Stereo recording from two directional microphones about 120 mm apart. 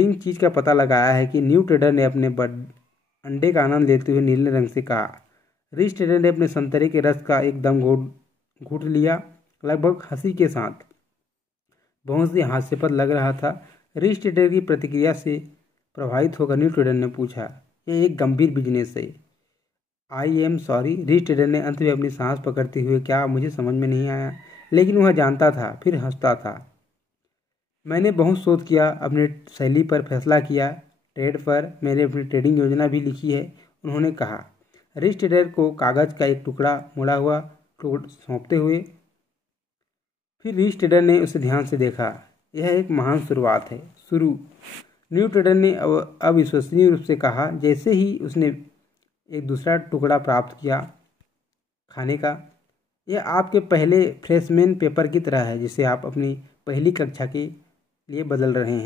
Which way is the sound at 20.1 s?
30° left (ahead or behind).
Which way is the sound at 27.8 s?
30° left (ahead or behind).